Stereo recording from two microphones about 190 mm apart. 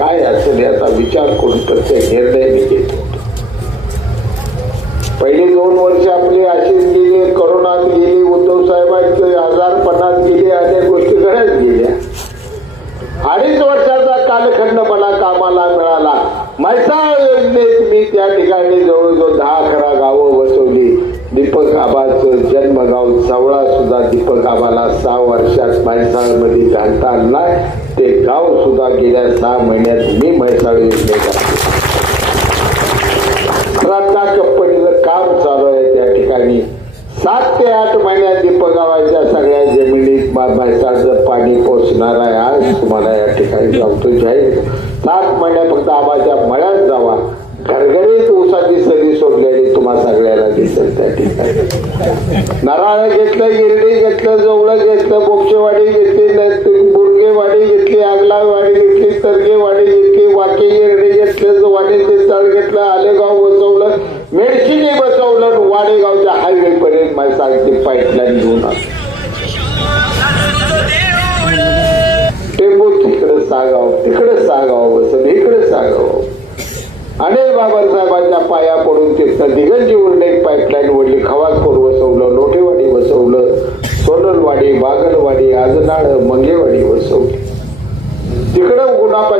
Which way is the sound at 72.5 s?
30° right (ahead or behind).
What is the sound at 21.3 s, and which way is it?
A man's voice, 25° right (ahead or behind).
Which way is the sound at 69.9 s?
20° right (ahead or behind).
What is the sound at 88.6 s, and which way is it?
A man's voice, 30° right (ahead or behind).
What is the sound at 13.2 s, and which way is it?
A man's voice, 30° right (ahead or behind).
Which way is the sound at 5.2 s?
30° right (ahead or behind).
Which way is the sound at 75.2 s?
30° right (ahead or behind).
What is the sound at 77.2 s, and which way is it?
A man's voice, 30° right (ahead or behind).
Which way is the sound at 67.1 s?
30° right (ahead or behind).